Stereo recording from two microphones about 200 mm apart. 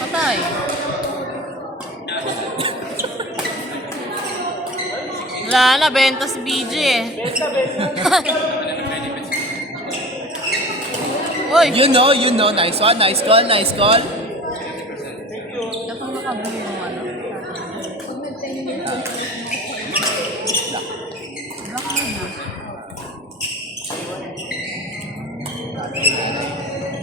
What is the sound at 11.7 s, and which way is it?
A man's voice, 30° right (ahead or behind).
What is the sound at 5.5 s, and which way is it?
Speech, centre (ahead or behind).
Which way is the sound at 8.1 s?
Centre (ahead or behind).